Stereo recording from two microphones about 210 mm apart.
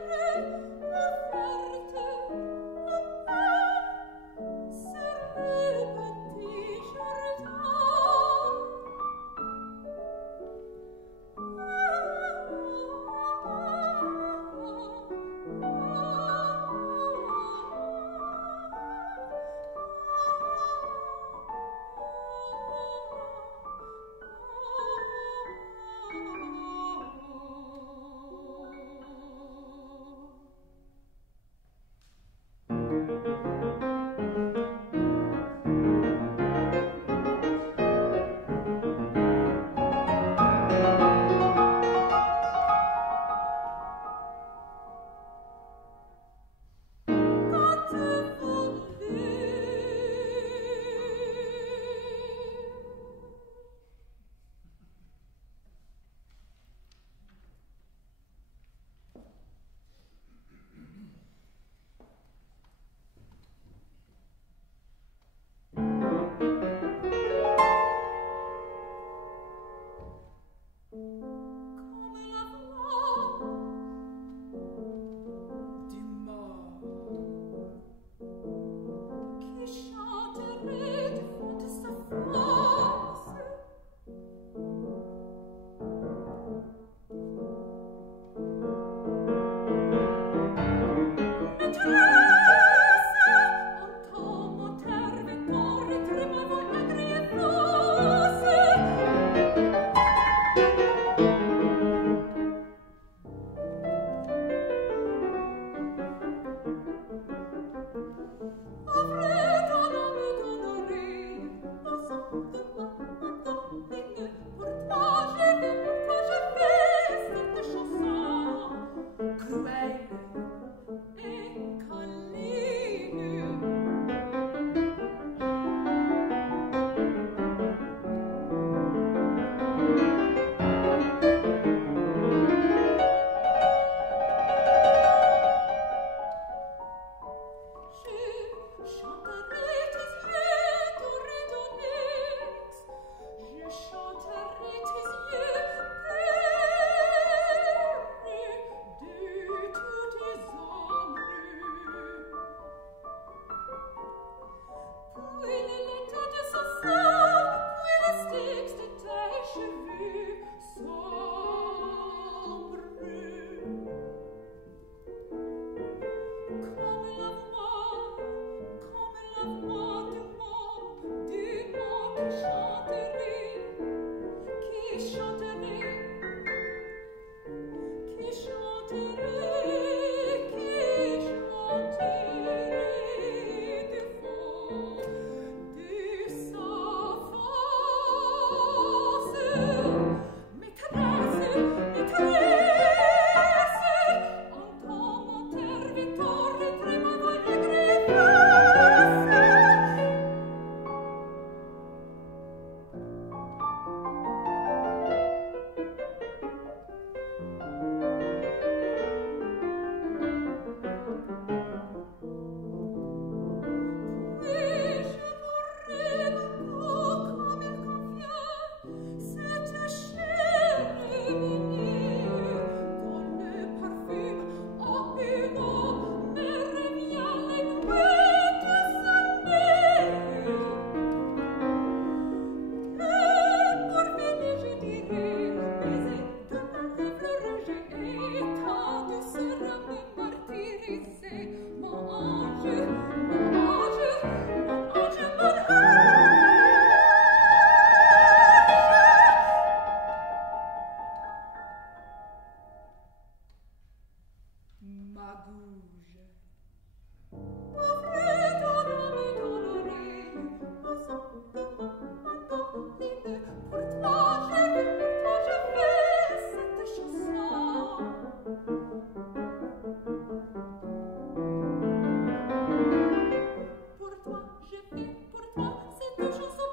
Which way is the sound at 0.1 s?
65° right (ahead or behind).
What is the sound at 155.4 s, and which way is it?
Opera, 90° right.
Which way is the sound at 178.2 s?
70° right (ahead or behind).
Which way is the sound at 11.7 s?
55° right (ahead or behind).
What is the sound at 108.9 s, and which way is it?
Music, 90° right.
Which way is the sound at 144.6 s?
85° right.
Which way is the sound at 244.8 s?
85° right.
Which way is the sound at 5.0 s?
85° right.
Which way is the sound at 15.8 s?
45° right (ahead or behind).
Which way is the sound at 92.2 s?
70° right (ahead or behind).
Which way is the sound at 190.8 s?
65° right (ahead or behind).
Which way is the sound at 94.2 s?
80° right.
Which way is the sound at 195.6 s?
90° right.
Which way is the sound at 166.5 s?
90° right.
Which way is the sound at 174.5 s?
90° right.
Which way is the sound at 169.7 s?
60° right (ahead or behind).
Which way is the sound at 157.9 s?
90° right.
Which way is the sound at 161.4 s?
90° right.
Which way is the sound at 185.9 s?
70° right (ahead or behind).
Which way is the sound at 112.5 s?
65° right (ahead or behind).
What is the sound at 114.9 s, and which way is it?
Music, 90° right.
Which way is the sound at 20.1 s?
60° right (ahead or behind).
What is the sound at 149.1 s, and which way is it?
Music, 90° right.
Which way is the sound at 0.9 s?
70° right (ahead or behind).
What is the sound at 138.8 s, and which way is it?
Music, 90° right.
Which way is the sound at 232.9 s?
65° right (ahead or behind).